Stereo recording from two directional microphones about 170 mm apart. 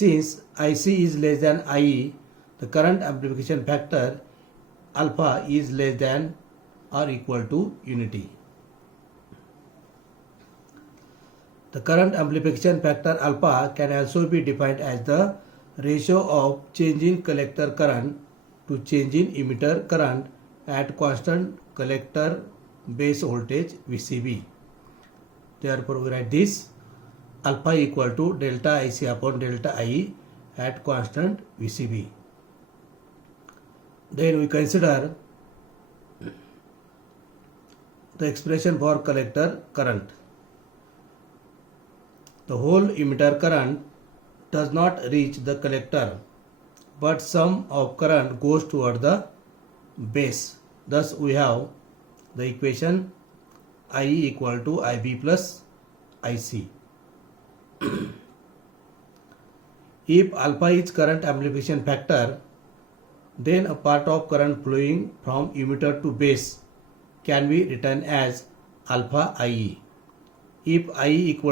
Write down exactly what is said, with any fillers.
Since I C is less than I E, the current amplification factor alpha is less than or equal to unity. The current amplification factor alpha can also be defined as the ratio of change in collector current to change in emitter current at constant collector base voltage V C B. Therefore, we write this alpha equal to delta I C upon delta I E at constant V C B. Then we consider the expression for collector current. The whole emitter current does not reach the collector, but some of current goes toward the base. Thus we have the equation I E equal to I B plus I C. If alpha is current amplification factor, then a part of current flowing from emitter to base can be written as alpha I E. If I E equal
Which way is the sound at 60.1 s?
50° right (ahead or behind).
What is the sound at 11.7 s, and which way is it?
Speech, 50° right (ahead or behind).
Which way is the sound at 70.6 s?
50° right (ahead or behind).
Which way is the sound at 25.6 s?
50° right (ahead or behind).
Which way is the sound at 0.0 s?
50° right (ahead or behind).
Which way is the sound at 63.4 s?
50° right (ahead or behind).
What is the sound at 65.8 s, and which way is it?
Speech, 55° right (ahead or behind).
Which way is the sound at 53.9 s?
50° right (ahead or behind).